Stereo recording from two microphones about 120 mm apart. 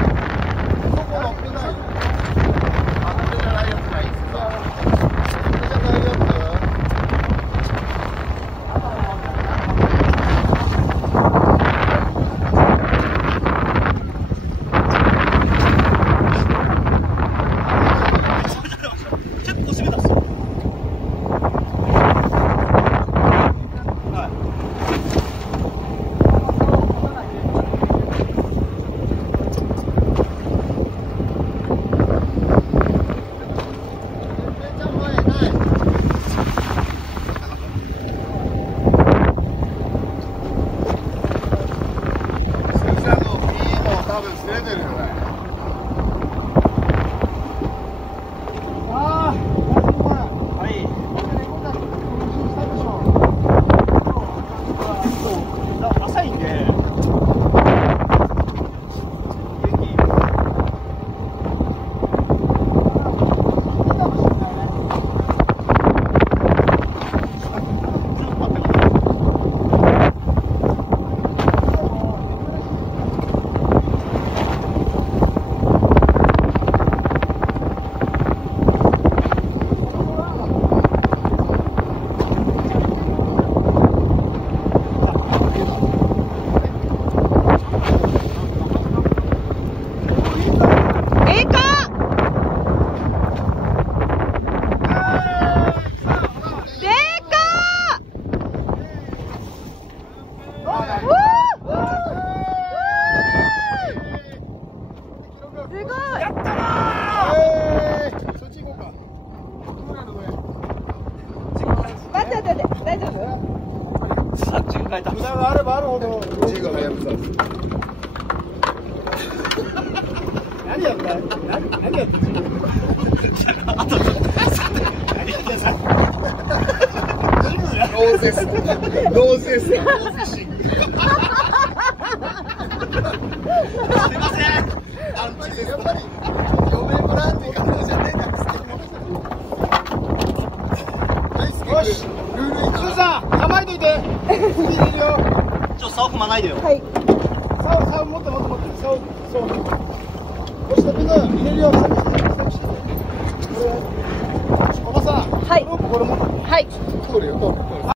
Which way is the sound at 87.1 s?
5° left (ahead or behind).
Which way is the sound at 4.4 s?
10° left (ahead or behind).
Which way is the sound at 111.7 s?
5° left (ahead or behind).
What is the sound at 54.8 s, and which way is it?
Boat, 10° left (ahead or behind).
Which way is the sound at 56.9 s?
15° right (ahead or behind).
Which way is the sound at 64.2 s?
5° left (ahead or behind).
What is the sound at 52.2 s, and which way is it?
Vehicle, 5° left (ahead or behind).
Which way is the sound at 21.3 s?
5° left (ahead or behind).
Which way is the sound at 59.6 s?
5° left (ahead or behind).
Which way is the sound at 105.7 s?
5° left (ahead or behind).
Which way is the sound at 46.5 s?
5° left (ahead or behind).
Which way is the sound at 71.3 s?
10° left (ahead or behind).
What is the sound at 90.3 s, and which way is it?
Wind noise, 10° left (ahead or behind).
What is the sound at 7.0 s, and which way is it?
Wind noise, centre (ahead or behind).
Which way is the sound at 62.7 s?
20° right (ahead or behind).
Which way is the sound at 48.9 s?
5° left (ahead or behind).